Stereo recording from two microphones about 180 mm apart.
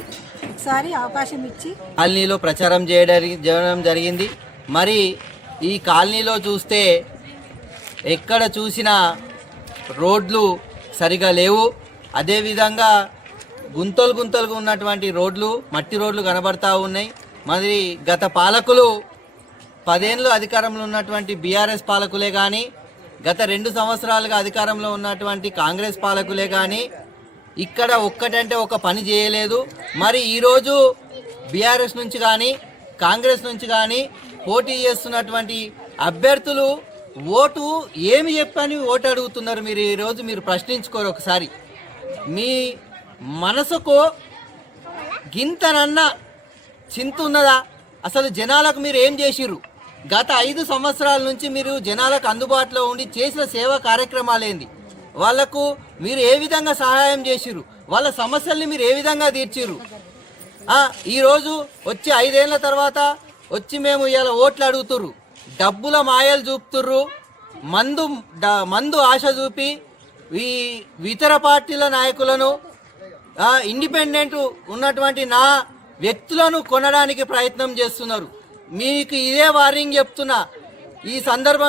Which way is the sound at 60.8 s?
Centre (ahead or behind).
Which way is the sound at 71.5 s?
30° left (ahead or behind).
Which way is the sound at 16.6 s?
Centre (ahead or behind).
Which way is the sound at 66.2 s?
30° left (ahead or behind).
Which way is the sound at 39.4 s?
Centre (ahead or behind).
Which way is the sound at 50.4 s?
Centre (ahead or behind).